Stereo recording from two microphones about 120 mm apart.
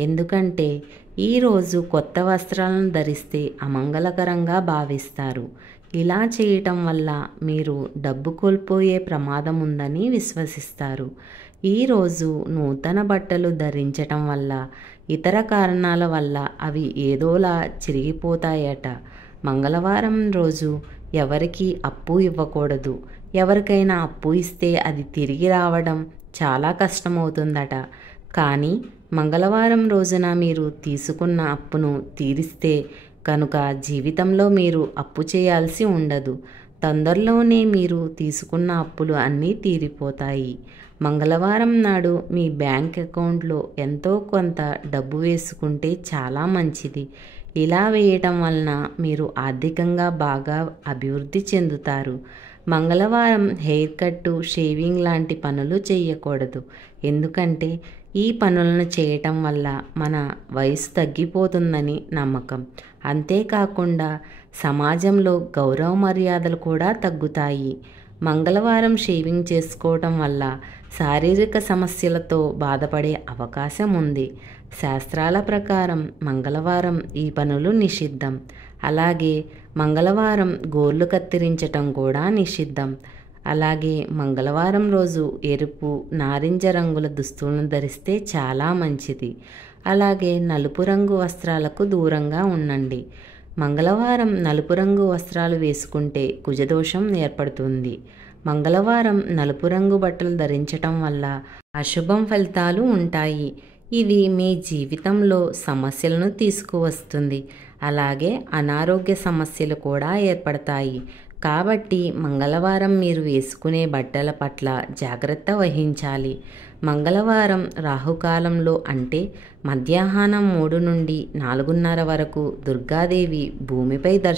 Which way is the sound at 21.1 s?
15° right (ahead or behind).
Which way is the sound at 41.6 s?
15° right (ahead or behind).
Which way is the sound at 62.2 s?
20° right (ahead or behind).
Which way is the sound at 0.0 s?
15° right (ahead or behind).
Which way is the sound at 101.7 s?
10° right (ahead or behind).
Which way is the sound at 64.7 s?
15° right (ahead or behind).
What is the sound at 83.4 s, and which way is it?
Speech, 20° right (ahead or behind).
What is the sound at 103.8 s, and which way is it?
A woman's voice, 15° right (ahead or behind).